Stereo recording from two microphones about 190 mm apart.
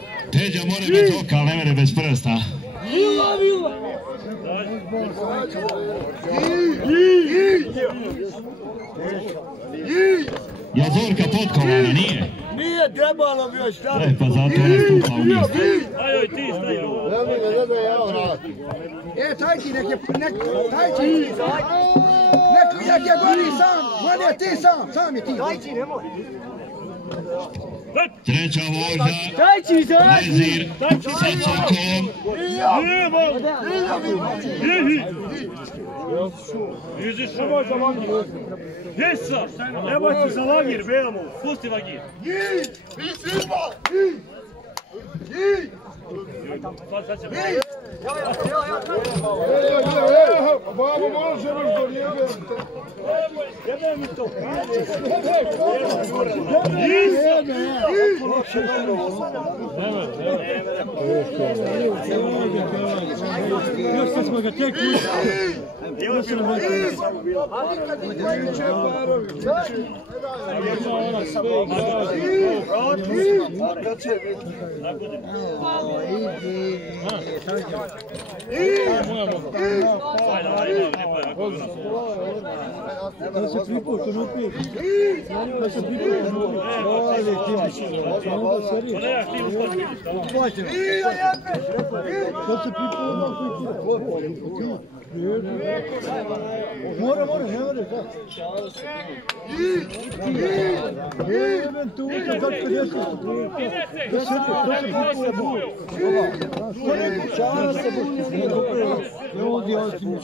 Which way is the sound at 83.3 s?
30° left (ahead or behind).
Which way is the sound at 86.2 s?
40° left (ahead or behind).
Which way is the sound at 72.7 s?
40° left (ahead or behind).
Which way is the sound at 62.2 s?
30° left (ahead or behind).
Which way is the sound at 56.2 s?
40° left (ahead or behind).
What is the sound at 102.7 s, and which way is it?
Speech, 25° left (ahead or behind).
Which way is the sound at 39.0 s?
55° left (ahead or behind).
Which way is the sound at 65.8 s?
50° left (ahead or behind).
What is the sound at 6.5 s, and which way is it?
A man's voice, centre (ahead or behind).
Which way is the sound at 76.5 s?
60° left (ahead or behind).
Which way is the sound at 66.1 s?
30° left (ahead or behind).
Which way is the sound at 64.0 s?
30° left (ahead or behind).